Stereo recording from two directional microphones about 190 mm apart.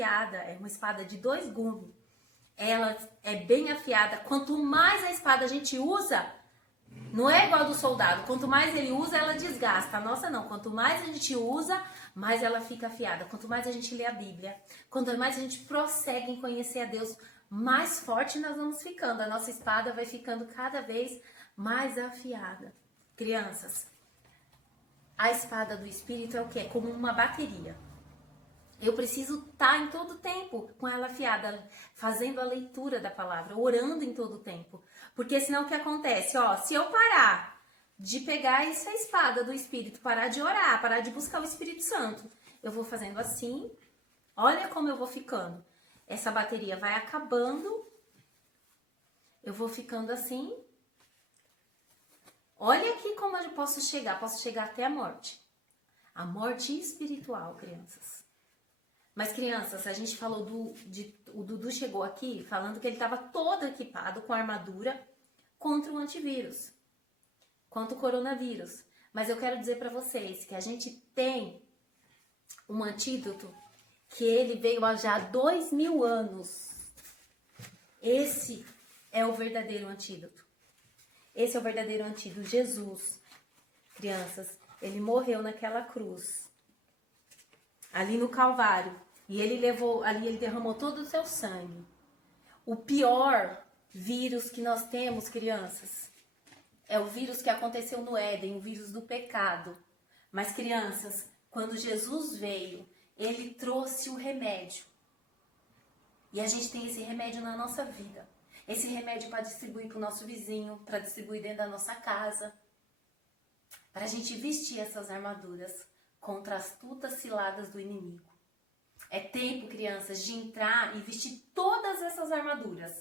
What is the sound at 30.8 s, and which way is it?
A woman's voice, 15° left (ahead or behind).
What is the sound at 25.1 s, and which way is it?
A woman's voice, 10° left (ahead or behind).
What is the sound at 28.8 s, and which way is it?
A woman's voice, 15° left (ahead or behind).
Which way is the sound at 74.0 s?
15° left (ahead or behind).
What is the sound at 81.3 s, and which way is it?
A woman's voice, 10° left (ahead or behind).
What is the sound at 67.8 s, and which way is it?
A woman's voice, 15° left (ahead or behind).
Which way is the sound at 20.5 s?
15° left (ahead or behind).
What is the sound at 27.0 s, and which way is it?
A woman's voice, 15° left (ahead or behind).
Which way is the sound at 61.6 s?
15° left (ahead or behind).